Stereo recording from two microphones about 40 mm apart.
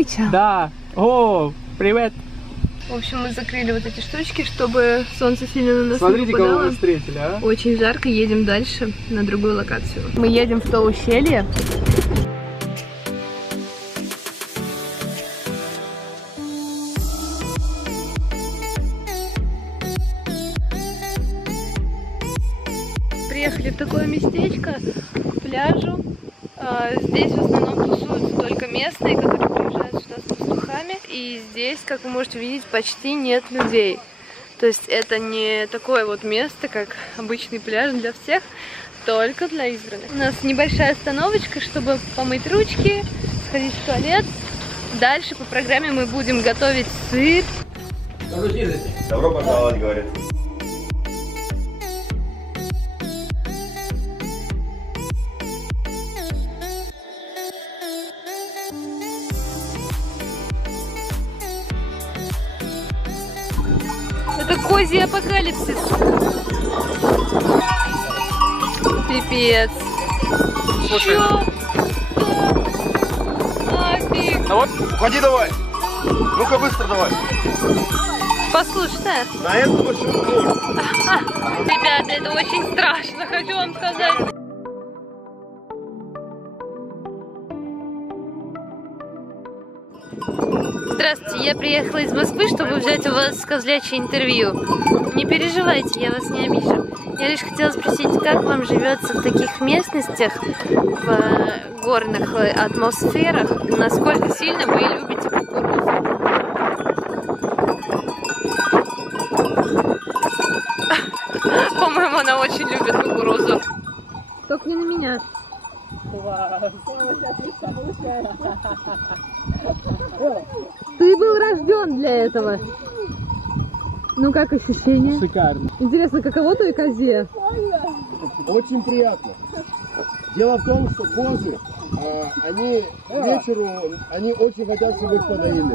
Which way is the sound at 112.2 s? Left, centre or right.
Centre.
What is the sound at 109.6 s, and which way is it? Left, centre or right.
Cowbell, right.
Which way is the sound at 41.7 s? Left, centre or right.
Left.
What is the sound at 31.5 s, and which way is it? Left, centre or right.
Speech, centre.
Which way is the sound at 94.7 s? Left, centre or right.
Right.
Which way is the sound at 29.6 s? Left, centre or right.
Centre.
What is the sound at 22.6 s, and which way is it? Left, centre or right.
Speech, centre.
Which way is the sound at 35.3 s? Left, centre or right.
Centre.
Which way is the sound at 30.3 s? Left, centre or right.
Centre.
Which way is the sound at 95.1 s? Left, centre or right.
Centre.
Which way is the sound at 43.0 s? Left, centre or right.
Left.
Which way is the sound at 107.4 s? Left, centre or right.
Right.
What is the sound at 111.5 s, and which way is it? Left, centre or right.
Goat, centre.